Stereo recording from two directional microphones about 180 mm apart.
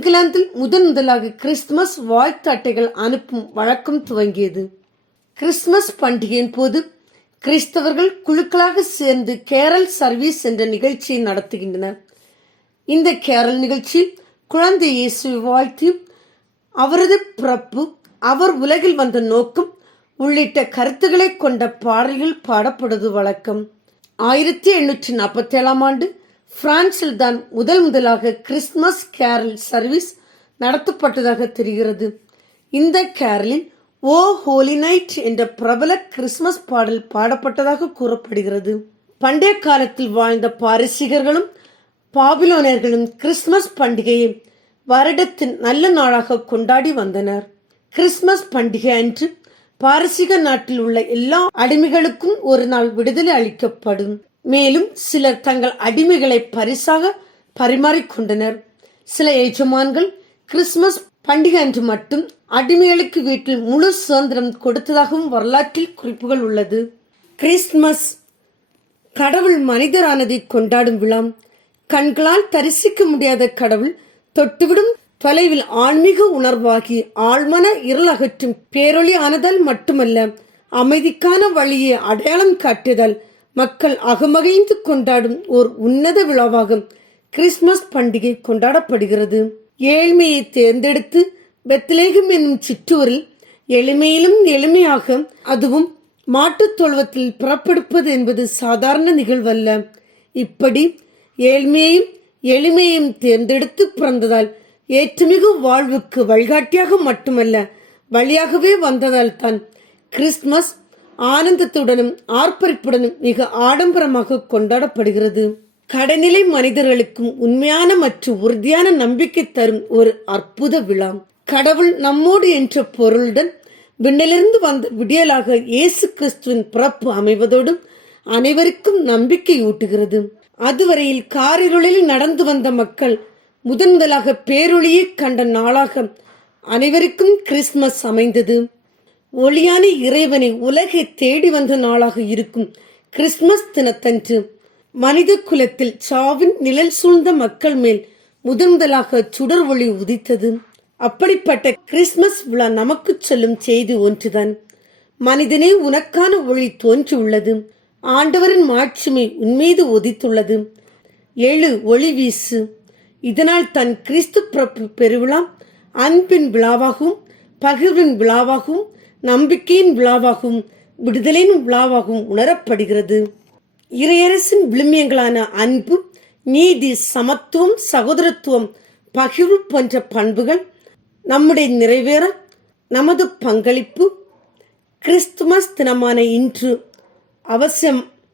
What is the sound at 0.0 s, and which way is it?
A woman's voice, 20° left (ahead or behind).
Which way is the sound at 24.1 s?
20° left (ahead or behind).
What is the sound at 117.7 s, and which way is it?
Speech, 30° left (ahead or behind).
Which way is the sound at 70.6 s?
25° left (ahead or behind).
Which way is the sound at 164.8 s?
30° left (ahead or behind).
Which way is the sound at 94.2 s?
30° left (ahead or behind).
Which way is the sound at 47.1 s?
25° left (ahead or behind).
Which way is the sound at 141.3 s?
30° left (ahead or behind).